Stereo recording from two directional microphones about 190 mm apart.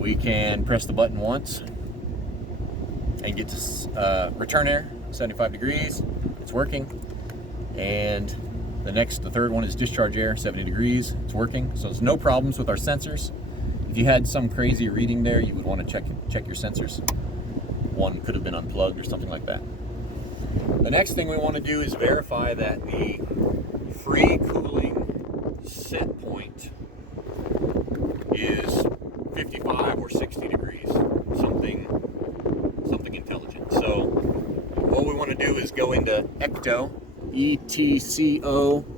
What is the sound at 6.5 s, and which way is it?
Speech, 20° right (ahead or behind).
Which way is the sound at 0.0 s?
25° right (ahead or behind).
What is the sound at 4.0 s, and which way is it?
Speech, 20° right (ahead or behind).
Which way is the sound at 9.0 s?
25° right (ahead or behind).